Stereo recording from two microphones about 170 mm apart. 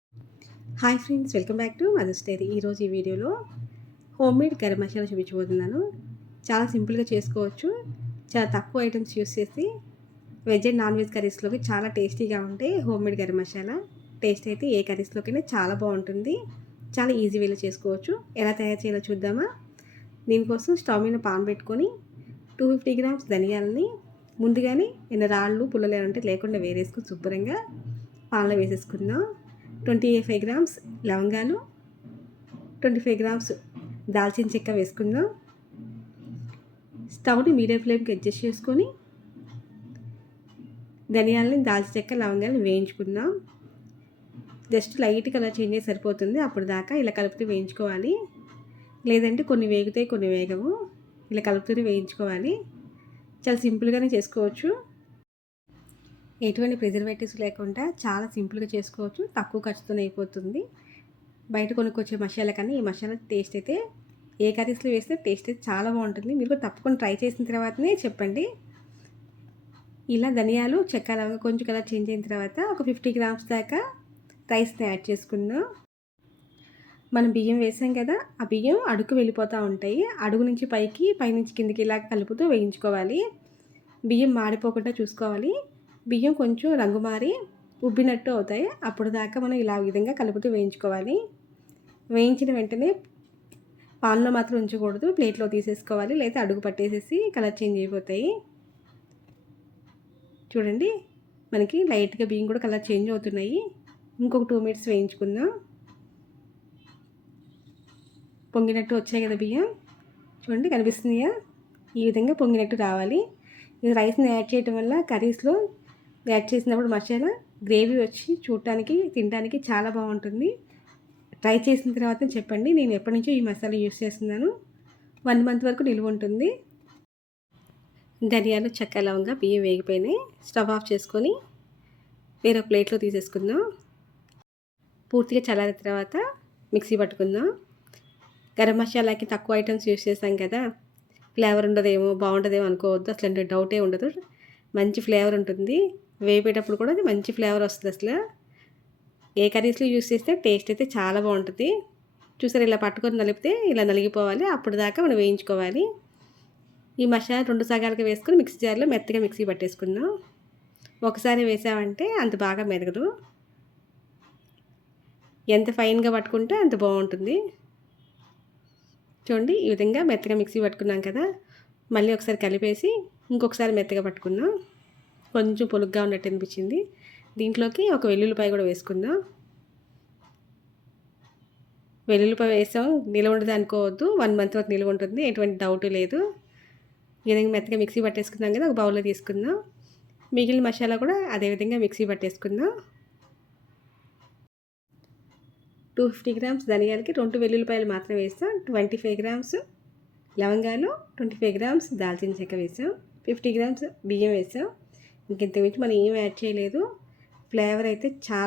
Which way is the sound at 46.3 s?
15° left (ahead or behind).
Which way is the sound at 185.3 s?
Centre (ahead or behind).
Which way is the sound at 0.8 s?
15° left (ahead or behind).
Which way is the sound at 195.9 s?
10° left (ahead or behind).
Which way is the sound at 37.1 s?
15° left (ahead or behind).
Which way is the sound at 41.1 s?
15° left (ahead or behind).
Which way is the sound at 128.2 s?
5° left (ahead or behind).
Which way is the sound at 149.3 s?
Centre (ahead or behind).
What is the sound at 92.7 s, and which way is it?
A woman's voice, 15° left (ahead or behind).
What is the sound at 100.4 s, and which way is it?
A woman's voice, 10° left (ahead or behind).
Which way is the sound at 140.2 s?
5° left (ahead or behind).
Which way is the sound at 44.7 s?
15° left (ahead or behind).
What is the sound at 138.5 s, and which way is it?
Speech, centre (ahead or behind).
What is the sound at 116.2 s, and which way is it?
A woman's voice, 10° left (ahead or behind).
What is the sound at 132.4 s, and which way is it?
Speech, 5° left (ahead or behind).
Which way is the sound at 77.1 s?
15° left (ahead or behind).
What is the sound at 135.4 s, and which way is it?
Speech, 5° left (ahead or behind).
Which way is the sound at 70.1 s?
10° left (ahead or behind).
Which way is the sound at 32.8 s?
15° left (ahead or behind).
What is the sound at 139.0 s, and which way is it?
A woman's voice, 5° left (ahead or behind).